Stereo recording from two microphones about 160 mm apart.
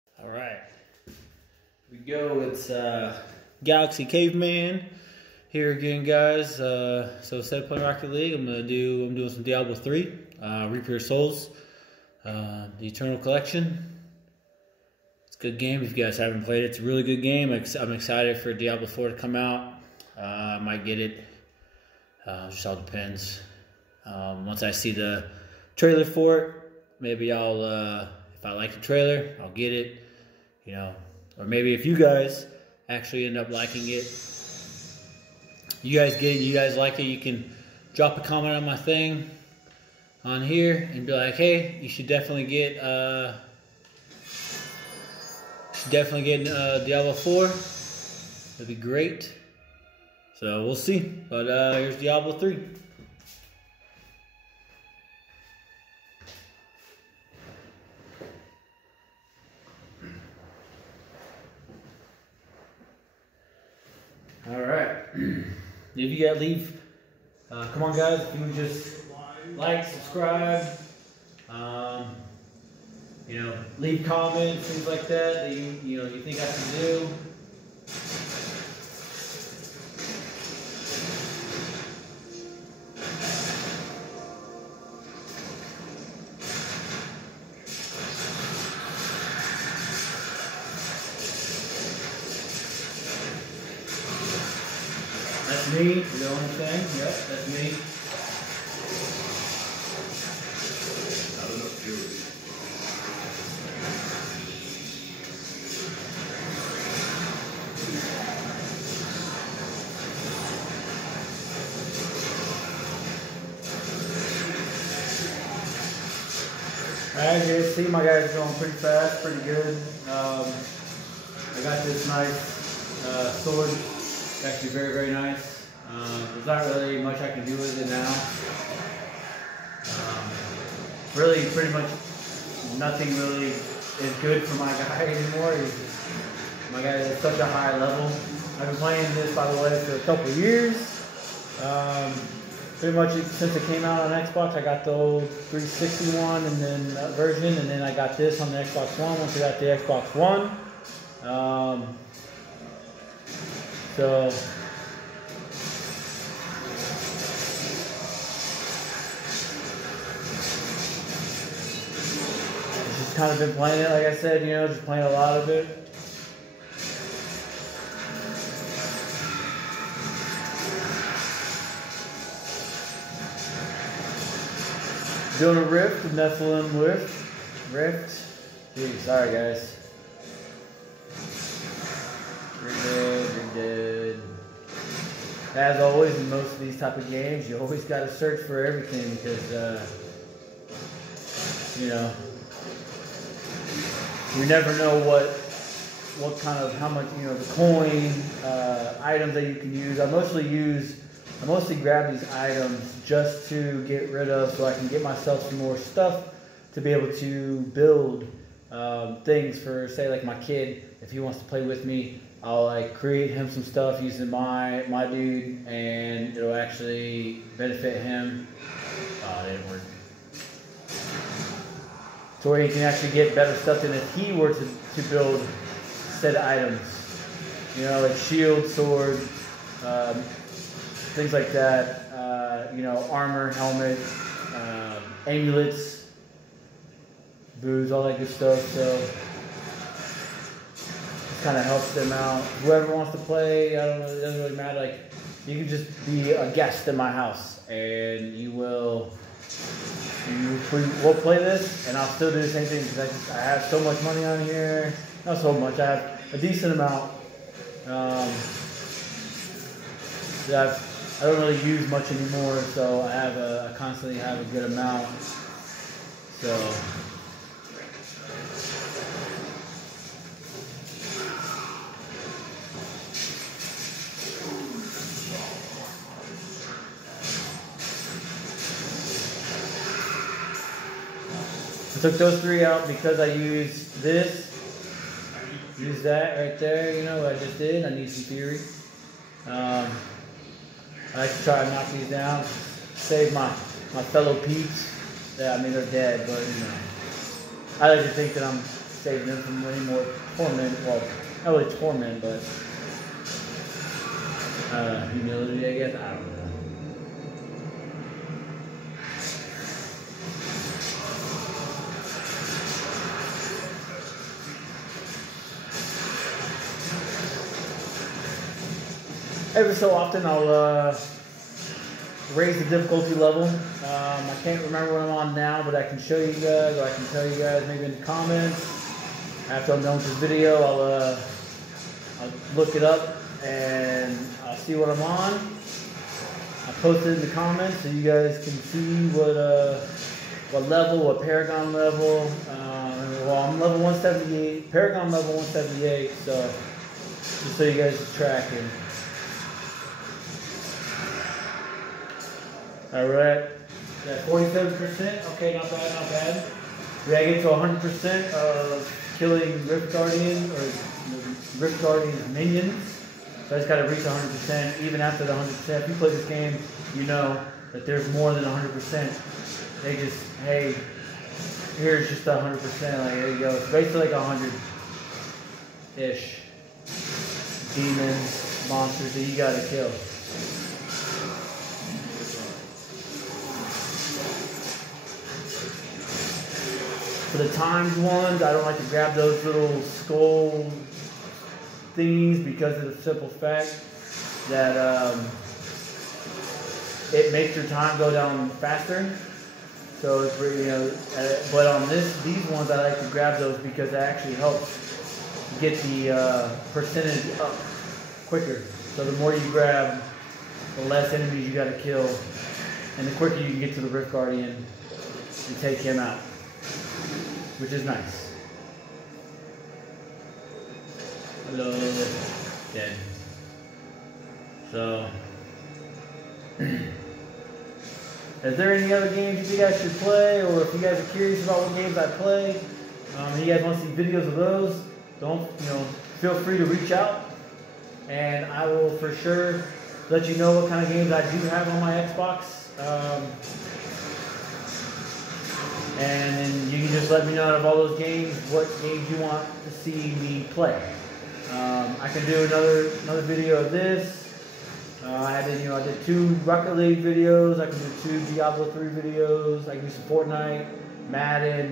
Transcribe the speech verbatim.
All right, here we go. It's uh, Galaxy Caveman here again, guys. Uh, so instead of playing Rocket League, I'm gonna do I'm doing some Diablo three, uh, Reaper of Souls, uh, the Eternal Collection. It's a good game. If you guys haven't played it, it's a really good game. I'm excited for Diablo four to come out. Uh, I might get it. Uh, just all depends. Um, once I see the trailer for it, maybe I'll. Uh, if I like the trailer, I'll get it. You know, or maybe if you guys actually end up liking it, you guys get it, you guys like it, you can drop a comment on my thing on here and be like, hey, you should definitely get uh should definitely get uh Diablo four. That'd be great. So we'll see. But uh here's Diablo three. All right. If you got leave, uh, come on, guys. If you would just like, subscribe, um, you know, leave comments, things like that that you you know you think I can do. That's me, the only thing. Yep, that's me. I don't know if you would. As you see, my guys going pretty fast, pretty good. Um, I got this nice uh, sword. It's actually very, very nice. Um, there's not really much I can do with it now. Um, really, pretty much nothing really is good for my guy anymore. He's just, my guy is at such a high level. I've been playing this, by the way, for a couple of years. Um, pretty much since it came out on Xbox, I got the old three sixty one and then uh, version, and then I got this on the Xbox One once I got the Xbox One. Um, so. Kind of been playing it, like I said, you know, just playing a lot of it. Doing a rift, a Nephilim rift, rift. Gee, sorry guys. You're dead, you're dead. As always, in most of these type of games, you always got to search for everything because, uh, you know. You never know what, what kind of, how much, you know, the coin, uh, items that you can use. I mostly use, I mostly grab these items just to get rid of so I can get myself some more stuff to be able to build um, things for, say, like my kid. If he wants to play with me, I'll like create him some stuff using my, my dude, and it'll actually benefit him. Oh, it didn't work. To where he can actually get better stuff than if he were to, to build said items. You know, like shield, sword, um, things like that. Uh, you know, armor, helmet, uh, amulets. booze, all that good stuff. So it kind of helps them out. Whoever wants to play, I don't know, it doesn't really matter. Like, you can just be a guest in my house, and you will. You will play this, and I'll still do the same thing because I, just, I have so much money on here. Not so much. I have a decent amount. Um, that I've, I don't really use much anymore, so I have a I constantly have a good amount. So I took those three out because I used this, use that right there, you know what I just did. I need some theory. Um, I like to try to knock these down, save my, my fellow peeps. Yeah, I mean, they're dead, but, you know, I like to think that I'm saving them from any more torment. Well, not really torment, but uh, humility, I guess. I don't know. Every so often, I'll uh, raise the difficulty level. Um, I can't remember what I'm on now, but I can show you guys, or I can tell you guys maybe in the comments. After I'm done with this video, I'll, uh, I'll look it up and I'll see what I'm on. I'll post it in the comments so you guys can see what uh, what level, what Paragon level. Um, well, I'm level one seventy-eight, Paragon level one seventy-eight, so just so you guys are tracking. All right, yeah, forty-seven percent. Okay, not bad, not bad. We gotta get to one hundred percent of killing Rift Guardian or Rift Guardian's minions. So I just gotta reach one hundred percent. Even after the one hundred percent, if you play this game, you know that there's more than one hundred percent. They just, hey, here's just one hundred percent. Like, there you go. It's basically like one hundred-ish demons, monsters that you gotta kill. For the timed ones, I don't like to grab those little skull thingies because of the simple fact that um, it makes your time go down faster. So it's pretty, you know, uh, but on this, these ones, I like to grab those because it actually helps get the uh, percentage up quicker. So the more you grab, the less enemies you got to kill, and the quicker you can get to the Rift Guardian and take him out, which is nice. Hello, dead. So, is there any other games you think I should play, or if you guys are curious about what games I play, um, and you guys want to see videos of those, don't, you know, feel free to reach out, and I will for sure let you know what kind of games I do have on my Xbox. Um, And then you can just let me know out of all those games what games you want to see me play. Um, I can do another another video of this. Uh, I did you know I did two Rocket League videos. I can do two Diablo three videos. I can do some Fortnite, Madden.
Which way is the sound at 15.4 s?
90° left.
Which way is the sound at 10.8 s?
90° left.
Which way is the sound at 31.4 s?
80° left.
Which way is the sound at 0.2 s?
65° left (ahead or behind).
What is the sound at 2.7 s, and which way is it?
Speech, 60° left (ahead or behind).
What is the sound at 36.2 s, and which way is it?
A man's voice, 90° left.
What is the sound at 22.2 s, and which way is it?
Speech, 85° left.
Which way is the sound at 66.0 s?
20° left (ahead or behind).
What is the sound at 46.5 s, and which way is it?
Speech, 90° left.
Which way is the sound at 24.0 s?
90° left.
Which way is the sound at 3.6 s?
85° left.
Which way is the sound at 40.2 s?
80° left.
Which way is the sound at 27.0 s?
75° left (ahead or behind).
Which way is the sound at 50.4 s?
85° left.